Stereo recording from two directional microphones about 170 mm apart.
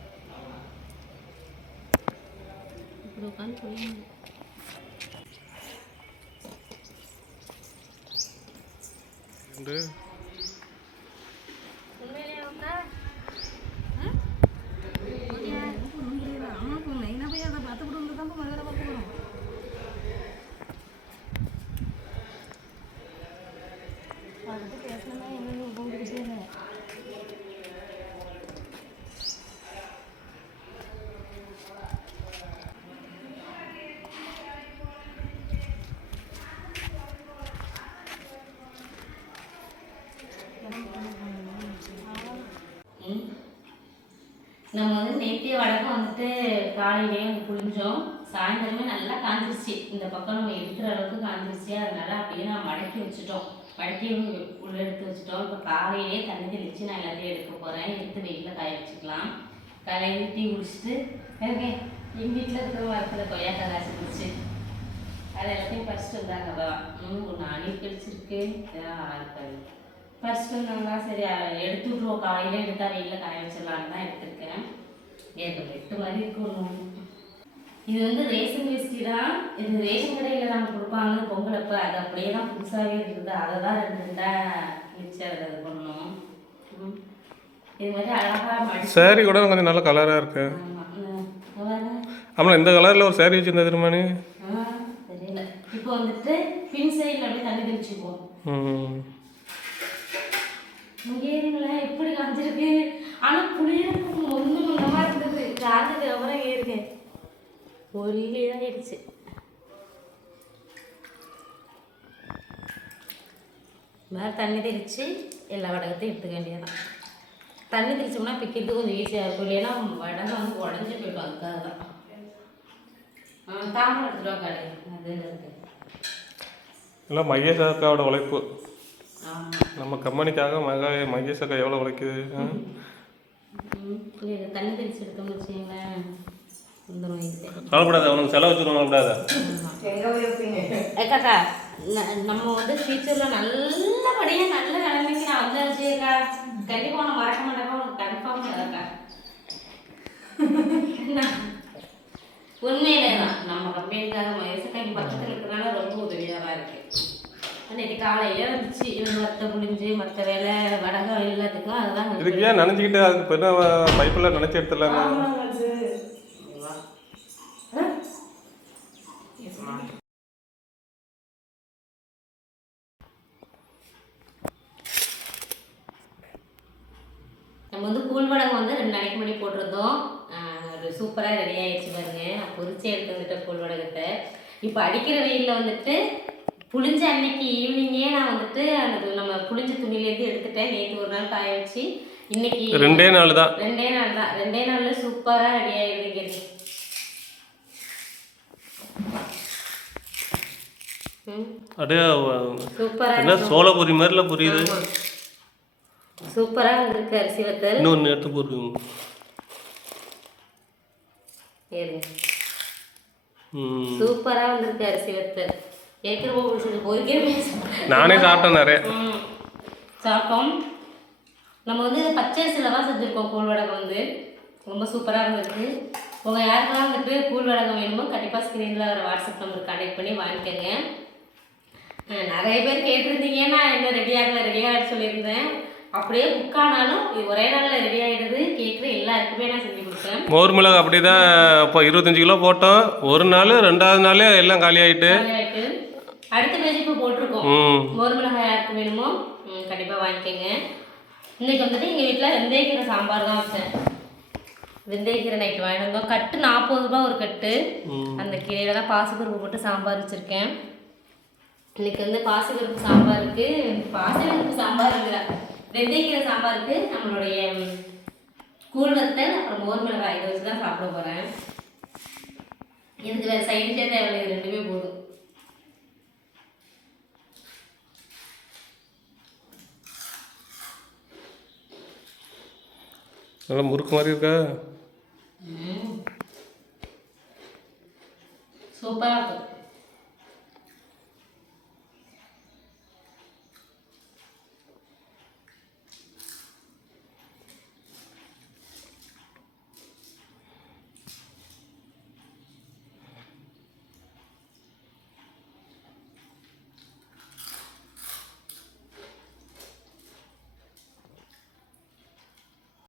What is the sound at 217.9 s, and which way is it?
Speech, 10° right (ahead or behind).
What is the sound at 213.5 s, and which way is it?
Speech, 10° right (ahead or behind).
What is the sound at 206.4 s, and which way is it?
A man's voice, 10° right (ahead or behind).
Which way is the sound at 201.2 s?
5° right (ahead or behind).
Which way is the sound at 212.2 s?
45° right (ahead or behind).